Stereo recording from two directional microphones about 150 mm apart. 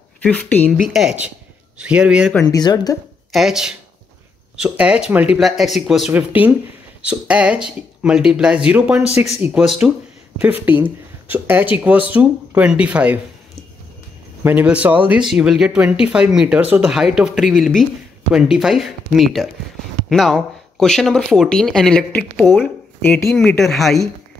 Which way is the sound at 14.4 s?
10° right (ahead or behind).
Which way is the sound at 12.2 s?
10° right (ahead or behind).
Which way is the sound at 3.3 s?
Centre (ahead or behind).